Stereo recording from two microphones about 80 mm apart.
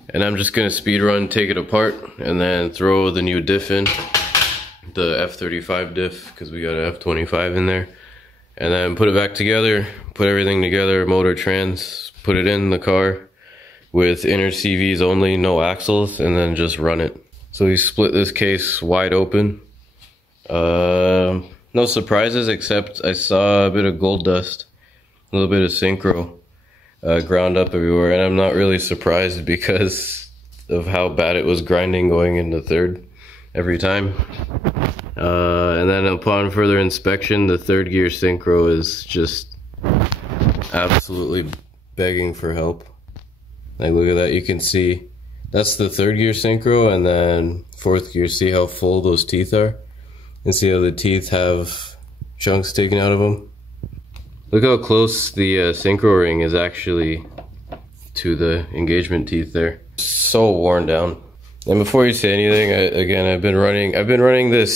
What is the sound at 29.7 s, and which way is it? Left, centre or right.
Speech, right.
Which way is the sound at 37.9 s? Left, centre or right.
Left.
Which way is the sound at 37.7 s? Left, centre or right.
Left.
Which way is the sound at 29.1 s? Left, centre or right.
Right.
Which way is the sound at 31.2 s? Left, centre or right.
Centre.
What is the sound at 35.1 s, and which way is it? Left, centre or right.
Speech, left.